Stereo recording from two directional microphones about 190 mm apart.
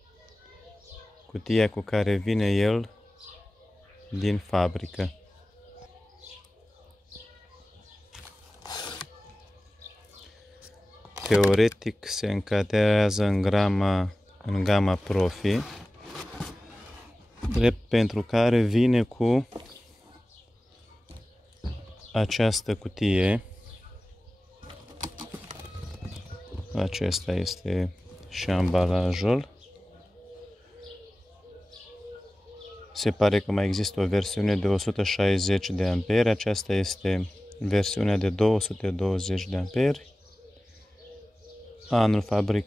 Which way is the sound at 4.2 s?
Centre (ahead or behind).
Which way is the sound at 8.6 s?
20° left (ahead or behind).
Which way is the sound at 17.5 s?
5° right (ahead or behind).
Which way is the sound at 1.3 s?
Centre (ahead or behind).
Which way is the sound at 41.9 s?
Centre (ahead or behind).